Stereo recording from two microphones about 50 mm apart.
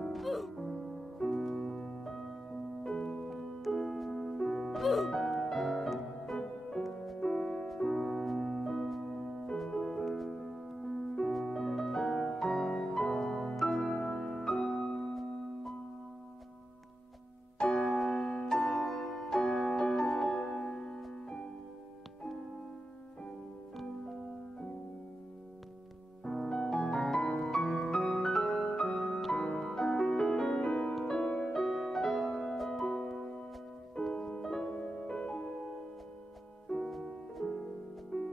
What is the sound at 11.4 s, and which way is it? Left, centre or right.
Music, centre.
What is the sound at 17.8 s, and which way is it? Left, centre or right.
Music, centre.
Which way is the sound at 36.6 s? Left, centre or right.
Centre.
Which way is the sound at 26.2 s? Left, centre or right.
Centre.